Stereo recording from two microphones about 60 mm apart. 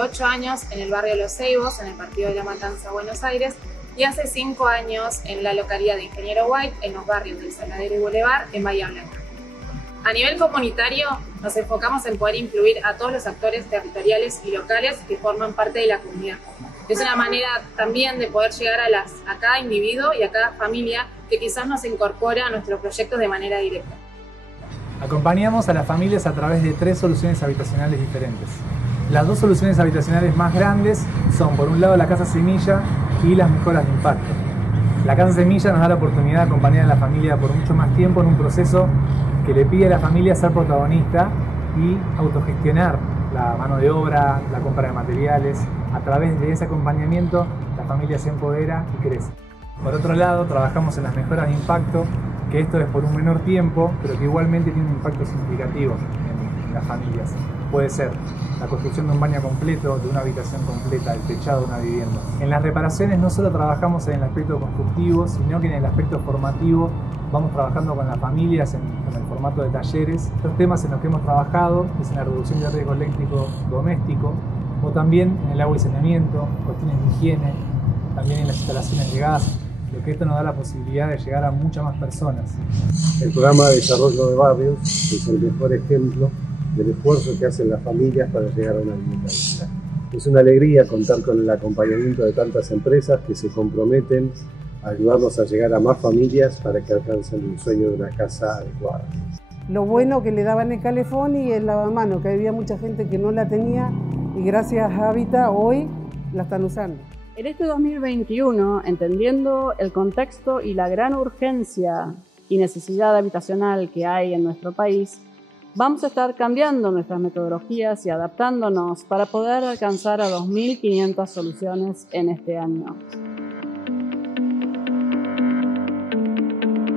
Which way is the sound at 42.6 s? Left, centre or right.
Centre.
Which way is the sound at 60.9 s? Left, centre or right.
Right.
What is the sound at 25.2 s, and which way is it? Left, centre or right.
A woman's voice, centre.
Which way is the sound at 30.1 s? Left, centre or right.
Centre.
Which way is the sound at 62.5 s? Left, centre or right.
Centre.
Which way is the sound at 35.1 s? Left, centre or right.
Centre.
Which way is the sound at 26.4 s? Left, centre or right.
Left.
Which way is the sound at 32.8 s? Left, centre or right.
Right.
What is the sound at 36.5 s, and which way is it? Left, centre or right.
A woman's voice, centre.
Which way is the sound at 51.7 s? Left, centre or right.
Centre.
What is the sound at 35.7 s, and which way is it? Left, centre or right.
Speech, centre.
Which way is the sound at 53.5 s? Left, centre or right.
Centre.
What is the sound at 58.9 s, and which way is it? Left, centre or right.
Speech, right.